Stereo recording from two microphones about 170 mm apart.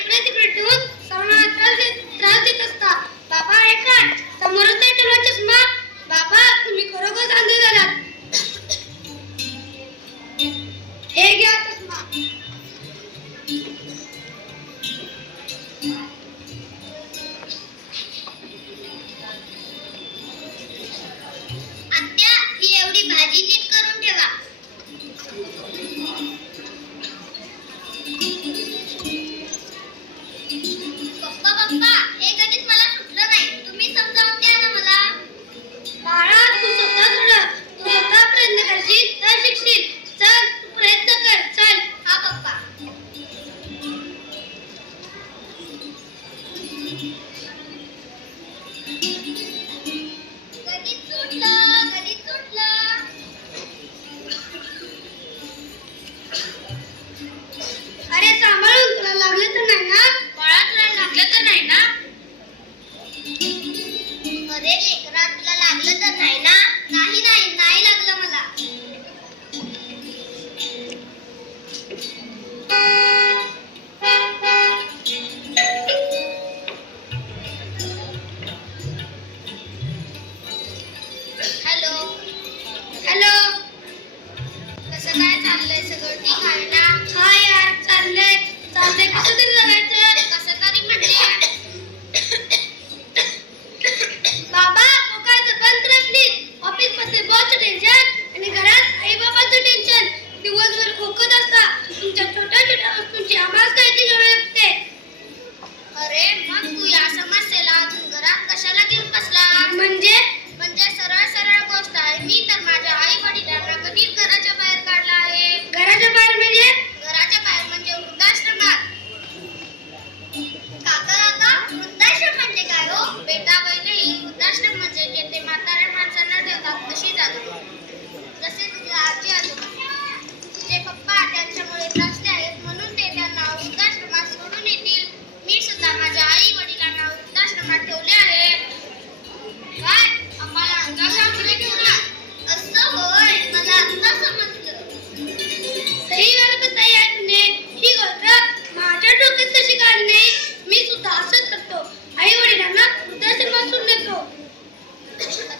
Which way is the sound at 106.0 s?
50° right (ahead or behind).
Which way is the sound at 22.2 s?
55° right (ahead or behind).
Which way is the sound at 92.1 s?
55° right (ahead or behind).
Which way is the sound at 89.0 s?
50° right (ahead or behind).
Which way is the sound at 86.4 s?
50° right (ahead or behind).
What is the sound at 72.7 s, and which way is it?
Music, 55° right (ahead or behind).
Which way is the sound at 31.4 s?
50° right (ahead or behind).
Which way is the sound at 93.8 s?
55° right (ahead or behind).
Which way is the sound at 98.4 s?
50° right (ahead or behind).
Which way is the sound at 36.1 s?
50° right (ahead or behind).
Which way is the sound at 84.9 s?
55° right (ahead or behind).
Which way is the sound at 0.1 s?
50° right (ahead or behind).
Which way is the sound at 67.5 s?
50° right (ahead or behind).